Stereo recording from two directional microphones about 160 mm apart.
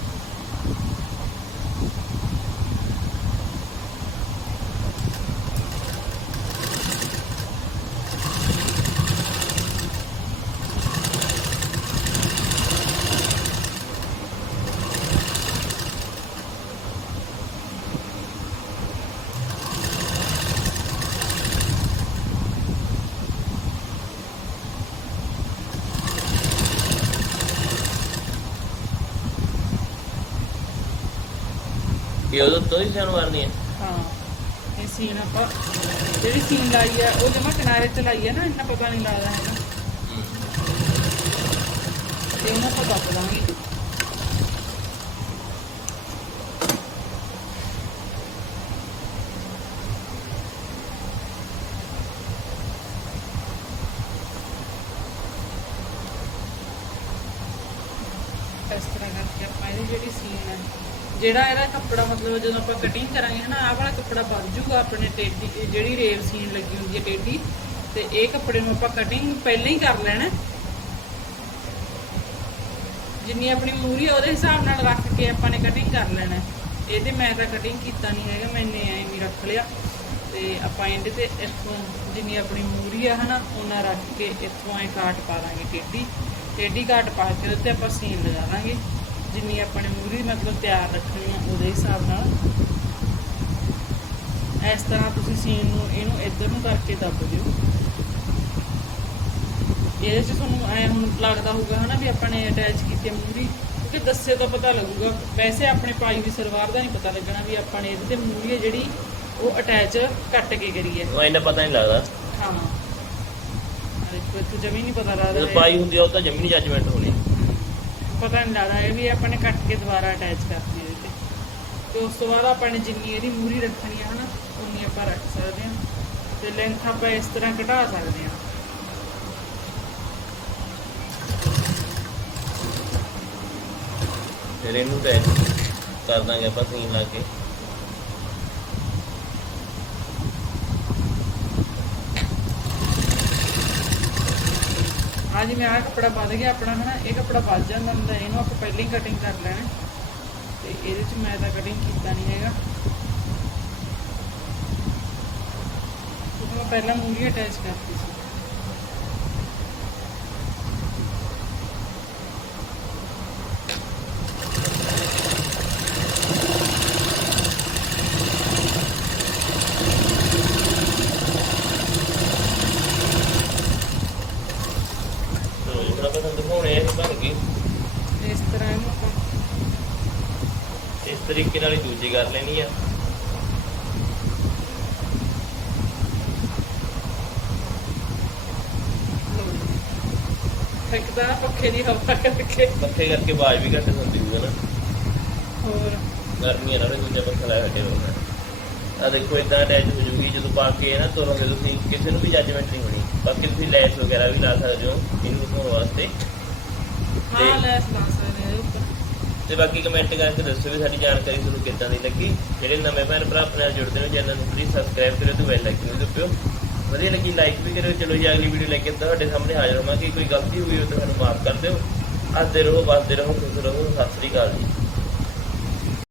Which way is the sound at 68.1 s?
65° left (ahead or behind).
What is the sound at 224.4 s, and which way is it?
Speech, 15° right (ahead or behind).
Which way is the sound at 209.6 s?
25° right (ahead or behind).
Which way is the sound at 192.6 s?
90° left.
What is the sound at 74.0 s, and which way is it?
Speech, 80° left.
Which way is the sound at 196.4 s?
25° right (ahead or behind).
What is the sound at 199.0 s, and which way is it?
Speech, 20° right (ahead or behind).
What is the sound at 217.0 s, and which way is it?
Speech, 20° right (ahead or behind).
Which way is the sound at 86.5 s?
60° left (ahead or behind).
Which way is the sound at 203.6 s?
20° right (ahead or behind).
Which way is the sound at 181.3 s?
10° right (ahead or behind).